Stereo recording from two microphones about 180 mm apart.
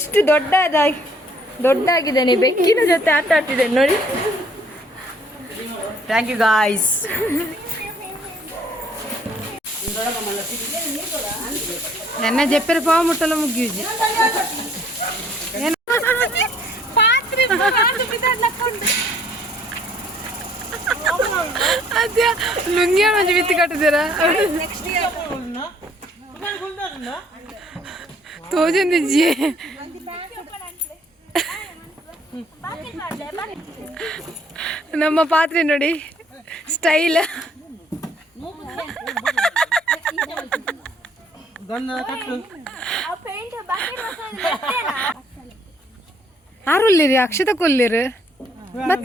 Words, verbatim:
ಎಷ್ಟು ದೊಡ್ಡದಾಗಿ ದೊಡ್ಡಾಗಿದ್ದಾನೆ. ಬೆಕ್ಕಿನ ಜೊತೆ ಆಟ ಆಡ್ತಿದ್ದಾನೆ ನೋಡಿ. Thank you guys. ನನ್ನ ಜಪ್ಪೆರ ಪಾವ ಮುಟ್ಟಲು ಮುಗಿಯುಜಿ ಅದೇ ಲುಂಗಿ ಮಂಜು ಬಿತ್ತಿ ಕಟ್ಟಿದ್ದೀರಾ ತೋಜಂದಿಜ್ಜಿ ನಮ್ಮ ಪಾತ್ರೆ ನೋಡಿ ಸ್ಟೈಲ್. ಆರುಲ್ಲಿರಿ ಅಕ್ಷತ ಕೊಲ್ಲಿರಿ.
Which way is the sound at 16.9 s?
75° left (ahead or behind).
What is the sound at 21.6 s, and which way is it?
Speech, centre (ahead or behind).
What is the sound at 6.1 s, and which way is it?
A woman's voice, 5° right (ahead or behind).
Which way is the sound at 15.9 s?
15° left (ahead or behind).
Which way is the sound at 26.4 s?
5° left (ahead or behind).